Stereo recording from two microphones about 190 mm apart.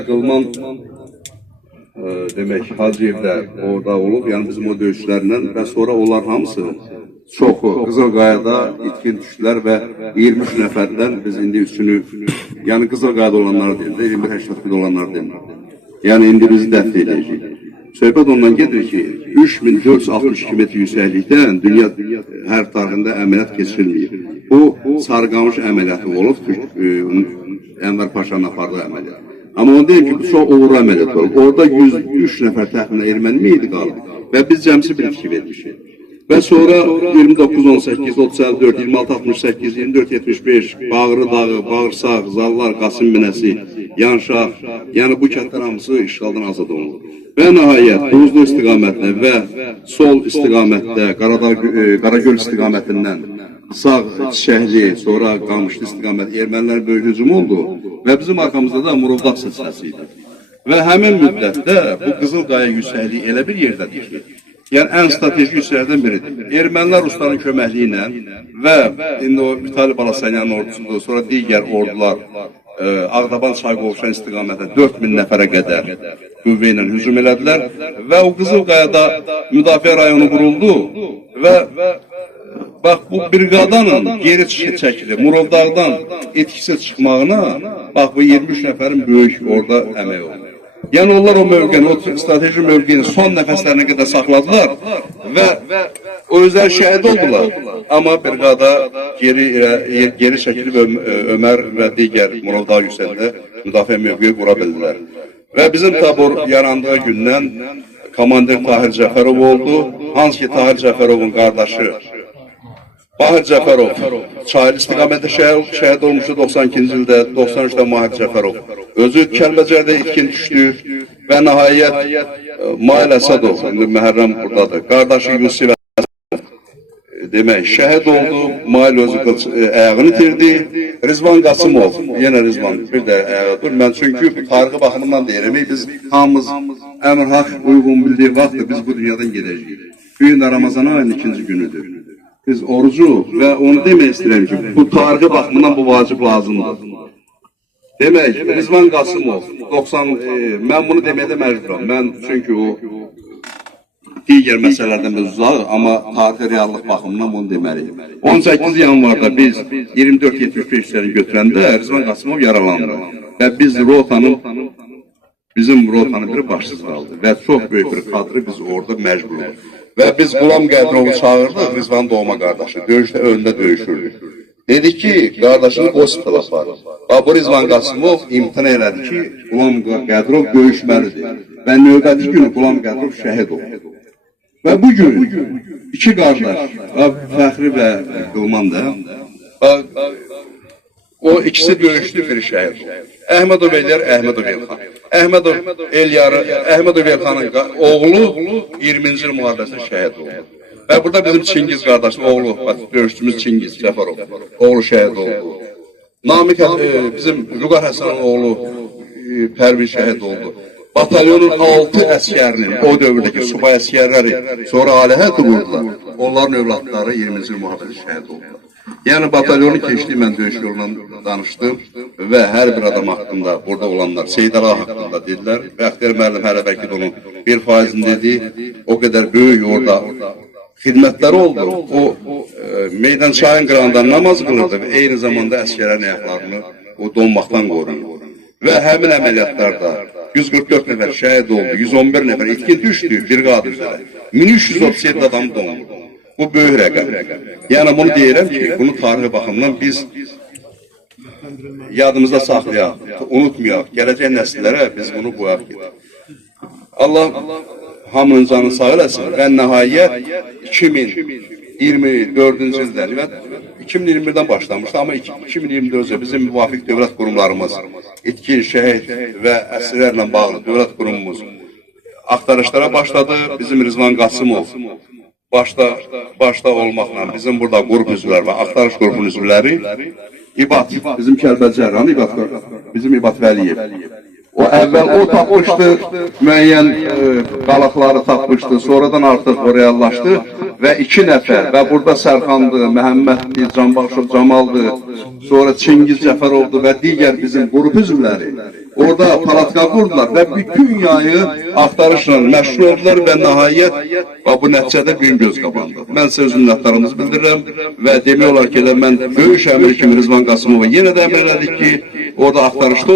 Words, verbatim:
Qılman e, demək Hacıyevdə orada olub, yəni bizim o döyüşlərindən və sonra onlar hamısı çoxu Qızılqayada itkin düşdülər və iyirmi üç nəfərdən biz indi üçünü, yəni Qızılqayada olanlar deyil də, iyirmi beş nəfərdə olanlar deyil. Yəni indi bizi dəfn edəcək. Söhbət ondan gedir ki, üç min dörd yüz altmış iki metr yüksəklikdən dünya hər tarixində əməliyyat keçirilməyib. Bu, Sarıqamış əməliyyatı olub, Ənvər Paşanın apardığı əməliyyat. Amma onu deyim ki, bu çox uğurlu əməliyyat olub. Orada yüz üç nəfər təxminən erməni meyidi qalıb və biz cəmsi bir fikir vermişik. Və sonra iyirmi doqquz on səkkiz, otuz dörd, iyirmi altı altmış səkkiz, iyirmi dörd yetmiş beş, Bağrı dağı, Bağırsaq, Zallar, Qasım Minəsi, Yanşaq, yəni bu kəndlər hamısı işğaldan azad olunur. Və nəhayət Buzlu istiqamətdə və sol istiqamətdə, Qaragöl istiqamətindən sağ Çiçəkli, sonra Qamışlı istiqamət ermənilərin böyük hücum oldu və bizim arkamızda da Murovdağ silsiləsi idi. Və həmin müddətdə bu Qızılqaya yüksəkliyi elə bir yerdədir ki, yəni ən strateji yüksəklərdən biridir. Ermənilər Rusların köməkliyi ilə və indi o Vitali Balasanyanın ordusudur, sonra digər ordular e, Ağdaban Çayqovşan istiqamətə dörd min nəfərə qədər qüvvə ilə hücum elədilər və o Qızılqayada müdafiə rayonu quruldu və bax bu briqadanın geri çəkilir, Murovdağdan etkisiz çıxmağına bax bu iyirmi üç nəfərin böyük orada əmək oldu. Yəni onlar o mövqəni, o strateji mövqəni son nəfəslərinə qədər saxladılar və o özləri şəhid oldular. Amma briqada geri, geri çəkilib Ömər və digər Murovdağ yüksəlində müdafiə mövqeyi qura bildilər. Və bizim tabor yarandığı gündən komandir Tahir Cəfərov oldu. Hansı ki Tahir Cəfərovun qardaşı Mahir Cəfərov Çaylı istiqamətdə şəhid olmuşdu doxsan ikinci ildə, doxsan üçdə Mahir Cəfərov özü Kəlbəcərdə itkin düşdü və nəhayət Mail Əsədov, indi Məhərrəm buradadır, qardaşı Yusif Əsədov demək şəhid oldu, Mail özü əyağını itirdi, Rizvan Qasımov, yenə Rizvan bir də əyağı dur, mən çünki tarixi baxımından deyirəm, biz hamımız əmr haq uyğun bildiyi vaxtdır, biz bu dünyadan gedəcəyik. Bugün də Ramazan ayının ikinci günüdür. Biz orucu və onu demək istəyirəm ki, bu tarixi baxımından bu vacib lazımdır. Demək, Rizvan Qasımov, doxsan, e, mən bunu deməkdə məcburam. Mən çünki o digər məsələlərdən biz uzaq, amma tarixi reallıq baxımından bunu deməliyim. on səkkiz yanvarda biz iyirmi dörd yetmiş beşlərini götürəndə Rizvan Qasımov yaralandı və biz rotanın, bizim rotanın biri başsız qaldı və çox böyük bir kadrı biz orada məcbur olduq. Və biz Qulam Qədrovu çağırdıq, Rizvan doğma qardaşı, döyüşdə önündə döyüşürdük. Dedi ki, qardaşını hospitala apar. Bu Rizvan Qasımov imtina elədi ki, Qulam Qədirov döyüşməlidir. Və növbəti günü Qulam Qədirov şəhid oldu. Və bugün iki qardaş, Fəxri və Qılman da, o ikisi döyüşdü, biri şəhid oldu. Əhmədov Eliyar, Əhmədov Elxan. Əhmədov Eliyarı, Əhmədov Elxanın oğlu iyirminci il müharibəsində şəhid oldu. Və burada bizim Çingiz qardaş, oğlu, döyüşçümüz Çingiz Cəfərov, oğlu şəhid oldu. Namik, bizim Vüqar Həsənin oğlu Pərvin şəhid oldu. Batalyonun altı əskərinin, o dövrdəki subay əskərləri sonra alihə dururdular. Onların övladları iyirminci il müharibəsində şəhid oldular. Yəni batalyonu keçdi, mən döyüş yolundan danışdım və hər bir adam haqqında, burada olanlar, Seydəla haqqında dedilər. Bəxtiyar müəllim hələ bəlkə də onun bir faizini dedi, o qədər böyük orada xidmətləri oldu. O meydan çayın qırağında namaz qılırdı və eyni zamanda əskərlərin ayaqlarını o donmaqdan qorunur. Və həmin əməliyyatlarda yüz qırx dörd nəfər şəhid oldu, yüz on bir nəfər itkin düşdü briqadı üzrə. min üç yüz otuz yeddi adam dondu. Bu böyük rəqəm. Yəni bunu deyirəm ki, bunu tarixi baxımdan biz yadımızda saxlayaq, unutmayaq, gələcək nəsillərə biz bunu qoyaq gedək. Allah hamının canını sağ eləsin və nəhayət iki min iyirmi dördüncü ildə və iki min iyirmi birdən başlamışdı, amma iki min iyirmi dörddə bizim müvafiq dövlət qurumlarımız, itkin, şəhid və əsirlərlə bağlı dövlət qurumumuz axtarışlara başladı. Bizim Rizvan Qasımov başda, başda olmaqla bizim burada qrup üzvləri və axtarış qrupunun üzvləri İbat, bizim Kəlbəcər Cərranı İbat, bizim İbat Vəliyev. O əvvəl o tapmışdı, müəyyən qalaqları tapmışdı, sonradan artıq o reallaşdı və iki nəfər və burada Sərxandı, Məhəmməddir, Canbaxşov Camaldı, sonra Çingiz Cəfərovdu və digər bizim qrup üzvləri orada palatka qurdular və bütün yayı axtarışla məşğul oldular və nəhayət bu nəticədə bir göz qabandı. Mən sizə öz minnətdarımızı bildirirəm və demək olar ki, mən böyük əmir kimi Rizvan Qasımova yenə də əmr elədik ki, orada axtarışda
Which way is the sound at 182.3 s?
35° right (ahead or behind).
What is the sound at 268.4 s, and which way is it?
A man's voice, 35° right (ahead or behind).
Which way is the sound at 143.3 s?
20° right (ahead or behind).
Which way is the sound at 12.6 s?
25° right (ahead or behind).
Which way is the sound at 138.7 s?
75° right (ahead or behind).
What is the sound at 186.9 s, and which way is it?
A man's voice, 60° right (ahead or behind).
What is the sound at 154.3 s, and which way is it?
Speech, 45° right (ahead or behind).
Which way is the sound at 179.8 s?
40° right (ahead or behind).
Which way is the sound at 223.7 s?
30° right (ahead or behind).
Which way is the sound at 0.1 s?
35° right (ahead or behind).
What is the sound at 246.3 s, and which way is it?
A man's voice, 30° right (ahead or behind).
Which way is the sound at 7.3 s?
25° right (ahead or behind).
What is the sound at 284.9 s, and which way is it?
Speech, 15° right (ahead or behind).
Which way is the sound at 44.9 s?
35° right (ahead or behind).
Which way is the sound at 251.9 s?
35° right (ahead or behind).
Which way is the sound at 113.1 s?
35° right (ahead or behind).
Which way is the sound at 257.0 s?
35° right (ahead or behind).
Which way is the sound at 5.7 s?
30° right (ahead or behind).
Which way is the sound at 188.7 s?
20° right (ahead or behind).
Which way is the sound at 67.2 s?
30° right (ahead or behind).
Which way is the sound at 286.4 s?
Centre (ahead or behind).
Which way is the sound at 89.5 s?
35° right (ahead or behind).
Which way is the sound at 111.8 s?
35° right (ahead or behind).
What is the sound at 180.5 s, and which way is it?
A man's voice, 25° right (ahead or behind).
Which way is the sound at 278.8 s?
45° right (ahead or behind).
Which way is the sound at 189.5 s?
35° right (ahead or behind).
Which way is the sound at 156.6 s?
30° right (ahead or behind).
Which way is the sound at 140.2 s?
15° right (ahead or behind).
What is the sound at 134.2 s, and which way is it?
A man's voice, 35° right (ahead or behind).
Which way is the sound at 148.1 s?
25° right (ahead or behind).